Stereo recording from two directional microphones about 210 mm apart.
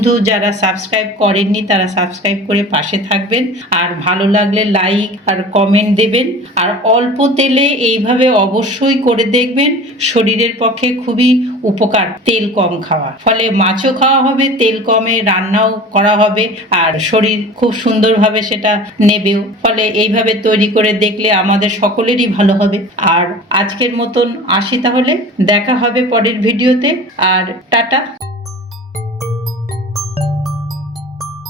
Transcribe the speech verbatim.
তো যারা সাবস্ক্রাইব করেননি তারা সাবস্ক্রাইব করে পাশে থাকবেন, আর ভালো লাগলে লাইক আর কমেন্ট দেবেন। আর অল্প তেলে এইভাবে অবশ্যই করে দেখবেন, শরীরের পক্ষে খুবই উপকার তেল কম খাওয়া। ফলে মাছও খাওয়া হবে, তেল কমে রান্নাও করা হবে, আর শরীর খুব সুন্দরভাবে সেটা নেবেও। ফলে এইভাবে তৈরি করে দেখলে আমাদের সকলেরই ভালো হবে। আর আজকের মতন আসি, তাহলে দেখা হবে পরের ভিডিওতে। আর টাটা।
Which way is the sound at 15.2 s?
35° right (ahead or behind).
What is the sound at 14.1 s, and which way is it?
Speech, 90° right.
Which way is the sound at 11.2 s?
90° right.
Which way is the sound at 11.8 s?
35° right (ahead or behind).